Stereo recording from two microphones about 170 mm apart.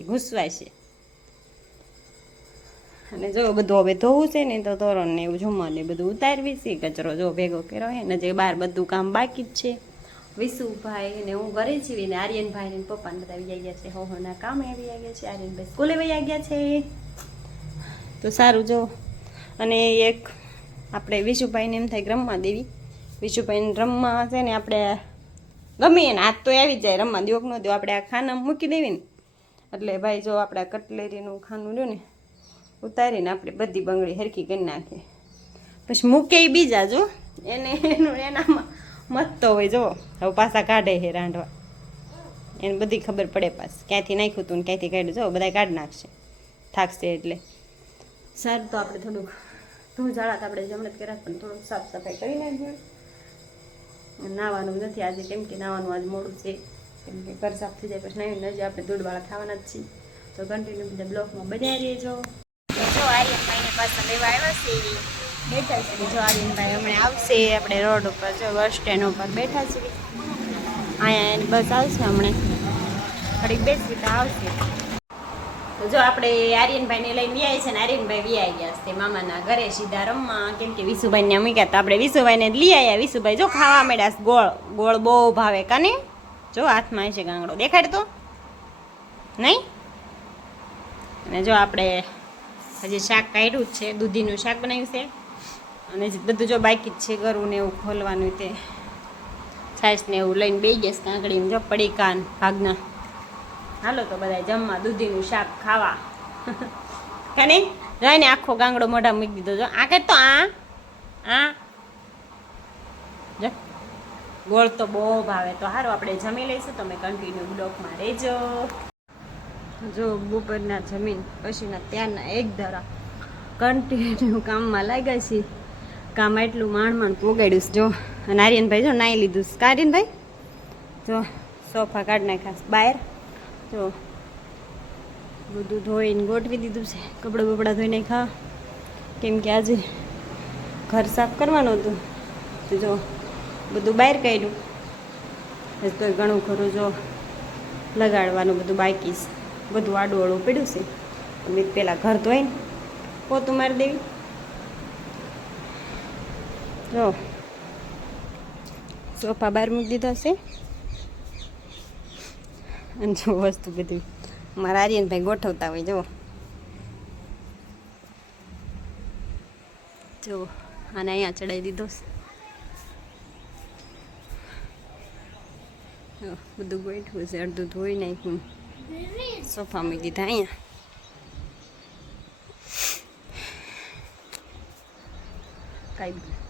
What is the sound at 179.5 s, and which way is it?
Speech, centre (ahead or behind).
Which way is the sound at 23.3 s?
5° left (ahead or behind).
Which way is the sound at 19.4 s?
5° left (ahead or behind).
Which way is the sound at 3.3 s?
30° right (ahead or behind).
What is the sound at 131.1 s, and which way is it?
A woman's voice, 10° left (ahead or behind).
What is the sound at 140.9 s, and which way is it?
Speech, centre (ahead or behind).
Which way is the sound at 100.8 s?
30° left (ahead or behind).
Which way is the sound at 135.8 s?
5° left (ahead or behind).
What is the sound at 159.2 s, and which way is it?
Speech, 5° left (ahead or behind).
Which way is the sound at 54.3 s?
5° right (ahead or behind).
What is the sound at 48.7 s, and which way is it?
Speech, 15° right (ahead or behind).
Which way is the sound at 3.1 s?
10° right (ahead or behind).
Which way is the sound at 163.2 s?
Centre (ahead or behind).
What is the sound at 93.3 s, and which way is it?
A woman's voice, centre (ahead or behind).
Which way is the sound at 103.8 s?
10° right (ahead or behind).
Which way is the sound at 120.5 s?
Centre (ahead or behind).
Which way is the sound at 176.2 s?
Centre (ahead or behind).